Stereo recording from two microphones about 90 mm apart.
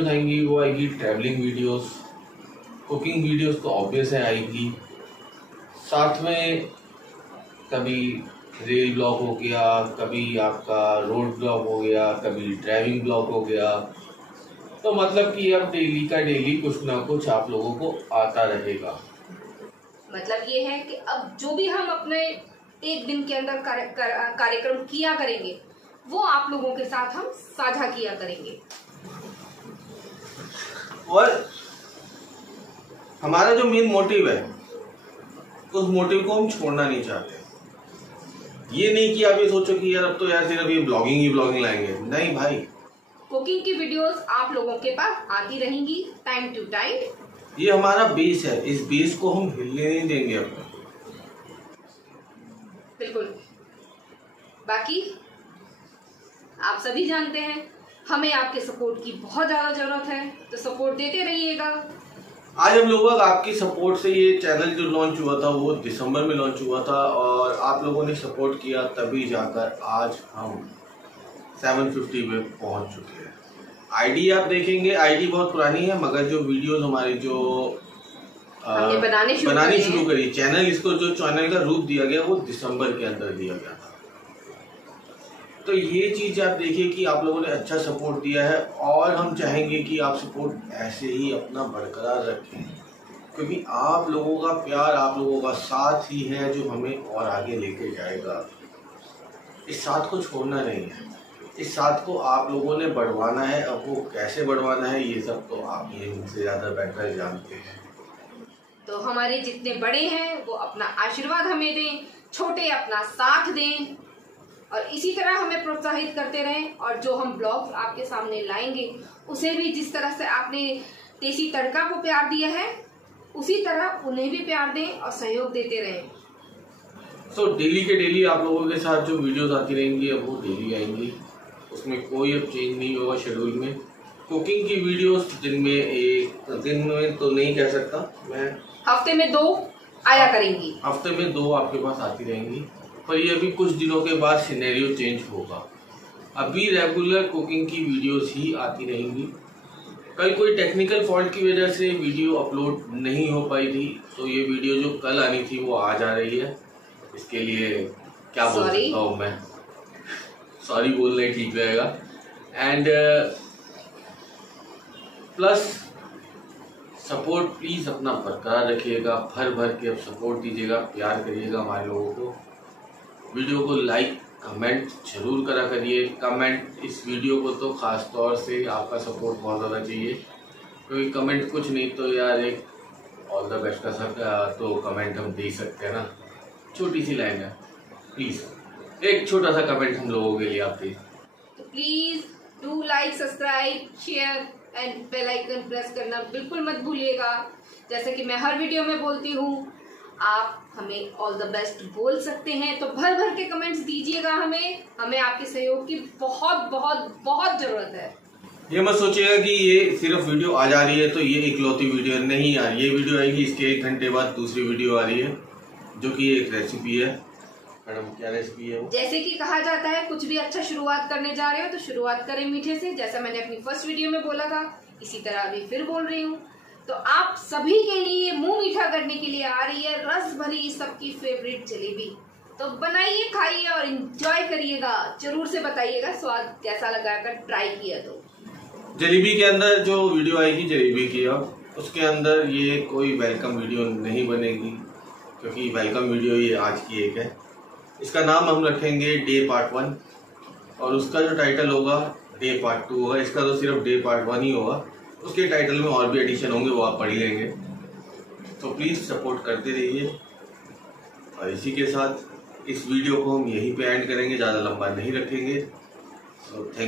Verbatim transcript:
आएंगी वो आएगी ट्रैवलिंग वीडियोस, कुकिंग वीडियोस तो ऑब्वियस है आएगी, साथ में कभी रेल ब्लॉग हो गया, कभी आपका रोड ब्लॉग हो गया, कभी ड्राइविंग ब्लॉग हो गया। तो मतलब कि अब डेली का डेली कुछ ना कुछ आप लोगों को आता रहेगा। मतलब ये है कि अब जो भी हम अपने एक दिन के अंदर कार्यक्रम किया करेंगे वो आप लोगों के साथ हम साझा किया करेंगे। और हमारा जो मेन मोटिव है उस मोटिव को हम छोड़ना नहीं चाहते। ये नहीं कि आप ये सोचो कि यार अब तो यार सिर्फ ये ब्लॉगिंग ही ब्लॉगिंग लाएंगे, नहीं भाई। कुकिंग की वीडियोस आप लोगों के पास आती रहेंगी टाइम टू टाइम। ये हमारा बेस है, इस बेस को हम हिलने नहीं देंगे अपना। बिल्कुल। बाकी आप सभी जानते हैं हमें आपके सपोर्ट की बहुत ज्यादा जरूरत है, तो सपोर्ट देते रहिएगा। आज हम लोग आपकी सपोर्ट से ये चैनल जो लॉन्च हुआ था वो दिसंबर में लॉन्च हुआ था और आप लोगों ने सपोर्ट किया, तभी जाकर आज हम सात सौ पचास पे पहुंच चुके हैं। आईडी आप देखेंगे, आईडी बहुत पुरानी है, मगर जो वीडियोस हमारी जो हमने बनाने शुरू बनानी शुरू करी, चैनल इसको जो चैनल का रूप दिया गया वो दिसंबर के अंदर दिया गया था। तो ये चीज आप देखिए कि आप लोगों ने अच्छा सपोर्ट दिया है और हम चाहेंगे कि आप सपोर्ट ऐसे ही अपना बरकरार रखें, क्योंकि आप लोगों का प्यार, आप लोगों का साथ ही है जो हमें और आगे लेके जाएगा। इस साथ को छोड़ना नहीं है, इस साथ को आप लोगों ने बढ़वाना है। अब वो कैसे बढ़वाना है ये सब तो आप ये मुझसे ज़्यादा बेहतर जानते हैं। तो हमारे जितने बड़े हैं वो अपना आशीर्वाद हमें दें, छोटे अपना साथ दें और इसी तरह हमें प्रोत्साहित करते रहें। और जो हम ब्लॉग्स आपके सामने लाएंगे उसे भी जिस तरह से आपने देसी तड़का को प्यार दिया है उसी तरह उन्हें भी प्यार दें और सहयोग देते रहें। तो डेली के डेली आप लोगों के साथ जो वीडियोस आती रहेंगी अब वो डेली आएंगी, उसमें कोई अब चेंज नहीं होगा शेड्यूल में। कुकिंग की वीडियोस दिन में एक दिन में तो नहीं कह सकता मैं, हफ्ते में दो आया करेंगी, हफ्ते में दो आपके पास आती रहेंगी। पर ये अभी कुछ दिनों के बाद सिनेरियो चेंज होगा। अभी रेगुलर कुकिंग की वीडियोस ही आती रहेंगी। कल कोई टेक्निकल फॉल्ट की वजह से वीडियो अपलोड नहीं हो पाई थी, तो ये वीडियो जो कल आनी थी वो आज आ रही है। इसके लिए क्या बोल सकता हूँ मैं, सॉरी बोलना ही ठीक रहेगा। एंड प्लस सपोर्ट प्लीज़ अपना बरकरार रखिएगा, भर भर के अब सपोर्ट दीजिएगा, प्यार करिएगा हमारे लोगों को। वीडियो को लाइक कमेंट जरूर करा करिए। कमेंट इस वीडियो को तो ख़ास तौर से आपका सपोर्ट बहुत ज़्यादा चाहिए, क्योंकि कमेंट कुछ नहीं तो यार एक ऑल द बेस्ट का सब तो कमेंट हम दे सकते हैं ना। छोटी सी लाइन है, प्लीज़ एक छोटा सा कमेंट हम लोगों के लिए आप दे। तो please do like, subscribe, share and bell icon press करना बिल्कुल मत भूलिएगा। जैसे कि मैं हर वीडियो में बोलती हूँ, आप हमें ऑल द बेस्ट बोल सकते हैं, तो भर भर के कमेंट्स दीजिएगा हमें हमें आपके सहयोग की बहुत बहुत बहुत जरूरत है। ये मत सोचिएगा कि ये सिर्फ वीडियो आ जा रही है तो ये इकलौती वीडियो नहीं आ रही। ये वीडियो आएगी, इसके एक घंटे बाद दूसरी वीडियो आ रही है जो कि एक रेसिपी है। मैडम क्या रेसिपी है वो? जैसे कि कहा जाता है कुछ भी अच्छा शुरुआत करने जा रहे हो तो शुरुआत करें मीठे से, जैसा मैंने अपनी फर्स्ट वीडियो में बोला था इसी तरह अभी फिर बोल रही हूँ। तो आप सभी के लिए मुंह मीठा करने के लिए आ रही है रस भरी सबकी फेवरेट जलेबी। तो बनाइए, खाइए और एंजॉय करिएगा। जरूर से बताइएगा स्वाद कैसा लगा अगर ट्राई किया तो। जलेबी के अंदर जो वीडियो आएगी जलेबी की, अब उसके अंदर ये कोई वेलकम वीडियो नहीं बनेगी, क्योंकि वेलकम वीडियो ये आज की एक है। इसका नाम हम रखेंगे डे पार्ट वन और उसका जो टाइटल होगा डे पार्ट टू होगा। इसका तो सिर्फ डे पार्ट वन ही होगा, उसके टाइटल में और भी एडिशन होंगे वो आप पढ़ लेंगे। तो प्लीज़ सपोर्ट करते रहिए। और इसी के साथ इस वीडियो को हम यहीं पे एंड करेंगे, ज़्यादा लंबा नहीं रखेंगे। So thank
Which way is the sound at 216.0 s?
5° right (ahead or behind).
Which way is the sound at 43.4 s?
20° left (ahead or behind).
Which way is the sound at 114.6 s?
20° left (ahead or behind).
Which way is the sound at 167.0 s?
5° right (ahead or behind).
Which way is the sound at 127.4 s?
5° right (ahead or behind).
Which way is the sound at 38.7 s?
5° right (ahead or behind).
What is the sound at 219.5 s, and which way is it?
A woman's voice, 20° left (ahead or behind).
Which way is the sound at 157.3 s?
10° right (ahead or behind).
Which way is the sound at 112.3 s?
20° left (ahead or behind).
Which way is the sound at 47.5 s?
5° right (ahead or behind).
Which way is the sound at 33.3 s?
5° right (ahead or behind).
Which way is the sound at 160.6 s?
5° right (ahead or behind).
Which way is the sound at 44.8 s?
20° left (ahead or behind).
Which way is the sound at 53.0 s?
20° left (ahead or behind).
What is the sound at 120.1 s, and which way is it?
A woman's voice, 15° left (ahead or behind).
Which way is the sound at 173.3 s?
5° right (ahead or behind).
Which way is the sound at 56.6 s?
20° left (ahead or behind).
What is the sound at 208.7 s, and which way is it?
A man's voice, 5° right (ahead or behind).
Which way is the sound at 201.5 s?
20° left (ahead or behind).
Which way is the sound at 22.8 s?
15° left (ahead or behind).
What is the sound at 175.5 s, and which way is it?
A man's voice, 5° right (ahead or behind).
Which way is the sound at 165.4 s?
Centre (ahead or behind).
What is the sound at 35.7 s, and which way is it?
A man's voice, 5° right (ahead or behind).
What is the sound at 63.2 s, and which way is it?
Speech, 5° right (ahead or behind).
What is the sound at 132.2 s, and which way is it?
A man's voice, 5° right (ahead or behind).